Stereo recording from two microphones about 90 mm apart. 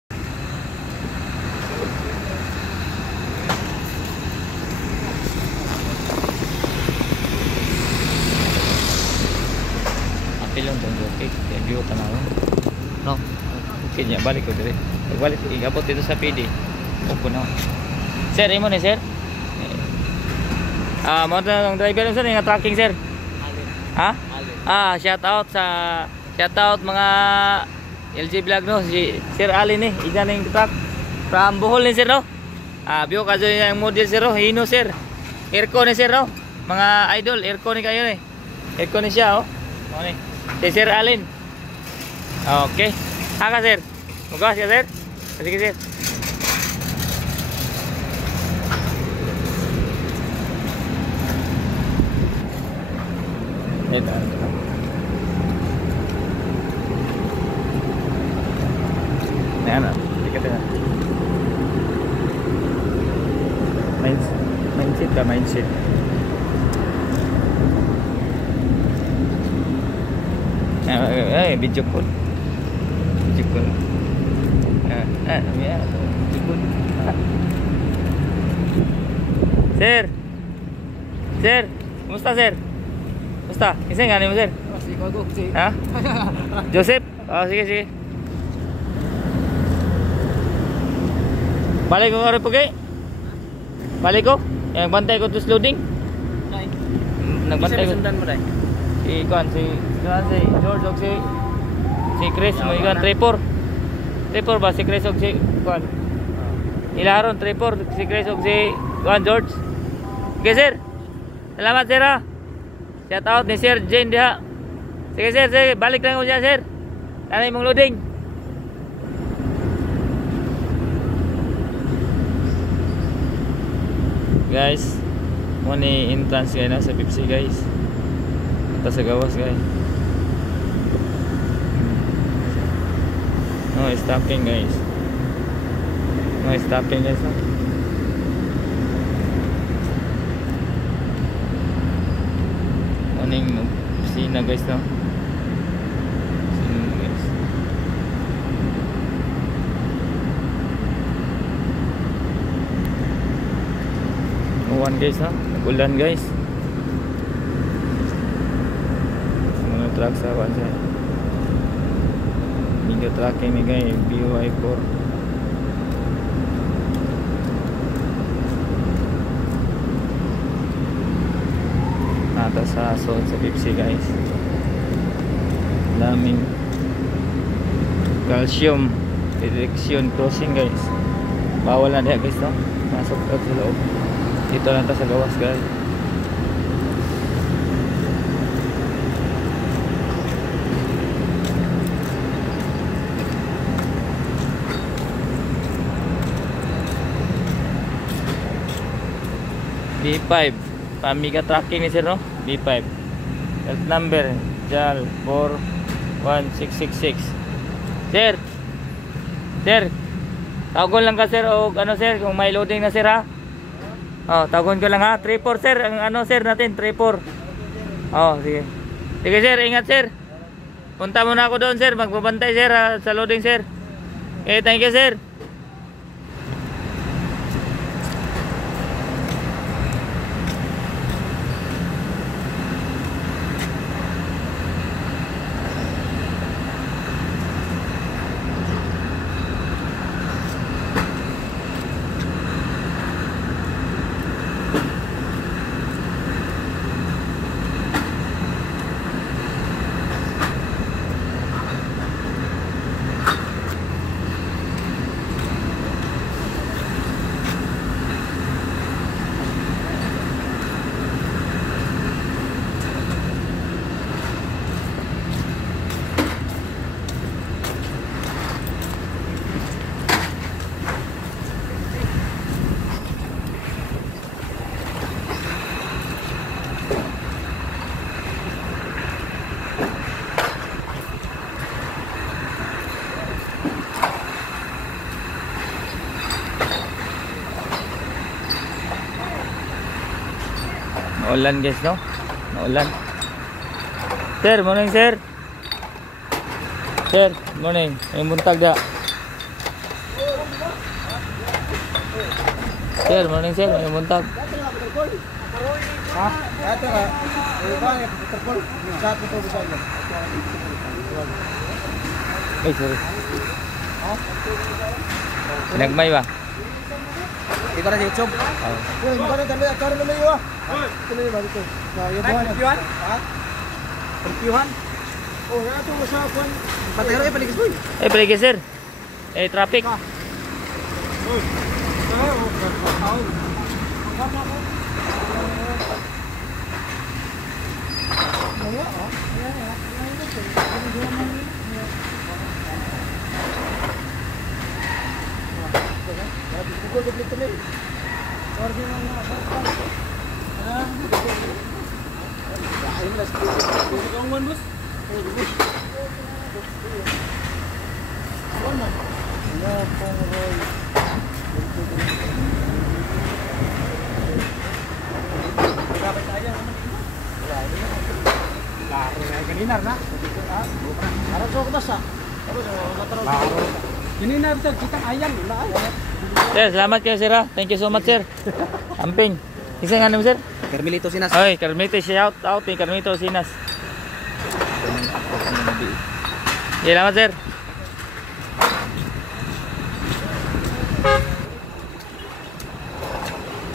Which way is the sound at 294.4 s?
25° right (ahead or behind).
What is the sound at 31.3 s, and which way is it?
Speech, 5° left (ahead or behind).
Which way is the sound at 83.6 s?
40° right (ahead or behind).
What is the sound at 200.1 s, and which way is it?
Speech, 5° right (ahead or behind).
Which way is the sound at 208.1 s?
10° left (ahead or behind).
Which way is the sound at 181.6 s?
25° right (ahead or behind).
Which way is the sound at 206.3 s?
15° right (ahead or behind).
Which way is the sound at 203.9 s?
25° right (ahead or behind).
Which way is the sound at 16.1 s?
5° right (ahead or behind).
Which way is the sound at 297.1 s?
70° right (ahead or behind).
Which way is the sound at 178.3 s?
10° right (ahead or behind).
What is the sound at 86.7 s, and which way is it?
Speech, 25° right (ahead or behind).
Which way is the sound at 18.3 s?
Centre (ahead or behind).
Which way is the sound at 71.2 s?
30° right (ahead or behind).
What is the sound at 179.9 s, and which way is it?
Speech, 15° right (ahead or behind).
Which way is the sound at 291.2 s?
15° right (ahead or behind).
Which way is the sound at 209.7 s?
Centre (ahead or behind).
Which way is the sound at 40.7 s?
15° right (ahead or behind).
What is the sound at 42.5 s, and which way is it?
Speech, 5° left (ahead or behind).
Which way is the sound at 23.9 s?
5° right (ahead or behind).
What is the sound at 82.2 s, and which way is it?
Speech, 55° right (ahead or behind).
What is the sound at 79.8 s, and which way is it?
Speech, 35° right (ahead or behind).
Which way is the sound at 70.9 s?
15° right (ahead or behind).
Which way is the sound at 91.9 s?
50° right (ahead or behind).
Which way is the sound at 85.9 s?
40° right (ahead or behind).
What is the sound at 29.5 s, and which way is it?
Speech, 15° right (ahead or behind).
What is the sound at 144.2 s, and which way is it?
Vehicle, centre (ahead or behind).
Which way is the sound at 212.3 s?
5° left (ahead or behind).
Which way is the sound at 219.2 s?
10° left (ahead or behind).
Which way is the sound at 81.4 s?
40° right (ahead or behind).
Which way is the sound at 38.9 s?
40° right (ahead or behind).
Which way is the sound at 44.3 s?
15° right (ahead or behind).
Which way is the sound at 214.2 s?
20° left (ahead or behind).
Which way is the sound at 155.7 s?
30° right (ahead or behind).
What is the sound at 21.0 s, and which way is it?
Speech, 5° left (ahead or behind).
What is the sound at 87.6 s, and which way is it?
Speech, 5° right (ahead or behind).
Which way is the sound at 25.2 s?
15° left (ahead or behind).